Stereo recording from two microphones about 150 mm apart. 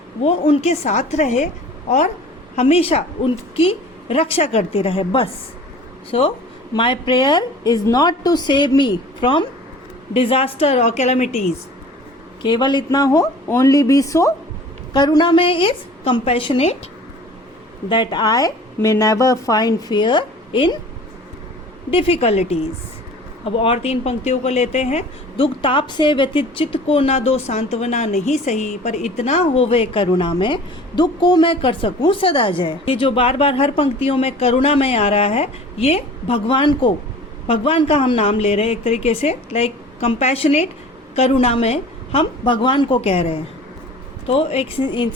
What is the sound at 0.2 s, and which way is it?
A woman's voice, 45° left (ahead or behind).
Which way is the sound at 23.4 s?
40° left (ahead or behind).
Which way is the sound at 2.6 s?
40° left (ahead or behind).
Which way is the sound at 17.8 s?
30° left (ahead or behind).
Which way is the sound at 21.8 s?
40° left (ahead or behind).